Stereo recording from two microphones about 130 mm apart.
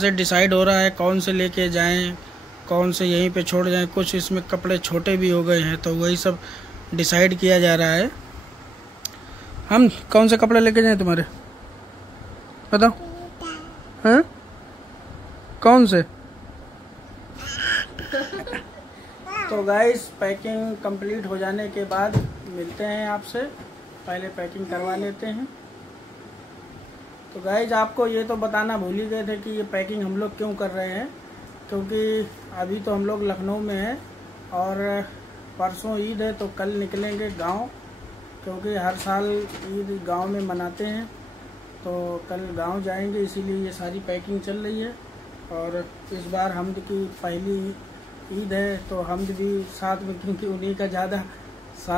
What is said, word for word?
से डिसाइड हो रहा है कौन से लेके जाएं, कौन से यहीं पे छोड़ जाएं। कुछ इसमें कपड़े छोटे भी हो गए हैं तो वही सब डिसाइड किया जा रहा है। हम कौन से कपड़े लेके जाएं तुम्हारे, बताओ हैं? कौन से? तो गाइस पैकिंग कंप्लीट हो जाने के बाद मिलते हैं आपसे। पहले पैकिंग करवा लेते हैं। तो गाइस आपको ये तो बताना भूल ही गए थे कि ये पैकिंग हम लोग क्यों कर रहे हैं, क्योंकि अभी तो हम लोग लखनऊ में हैं और परसों ईद है तो कल निकलेंगे गांव, क्योंकि हर साल ईद गांव में मनाते हैं। तो कल गांव जाएंगे, इसीलिए ये सारी पैकिंग चल रही है। और इस बार हमद की पहली ईद है तो हमद भी साथ में, क्योंकि उन्हीं का ज़्यादा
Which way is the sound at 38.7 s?
20° left (ahead or behind).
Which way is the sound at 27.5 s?
15° left (ahead or behind).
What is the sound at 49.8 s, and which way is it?
Speech, 20° left (ahead or behind).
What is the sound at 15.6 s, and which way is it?
Speech, 10° left (ahead or behind).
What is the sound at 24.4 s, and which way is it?
Speech, 10° left (ahead or behind).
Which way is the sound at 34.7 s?
20° left (ahead or behind).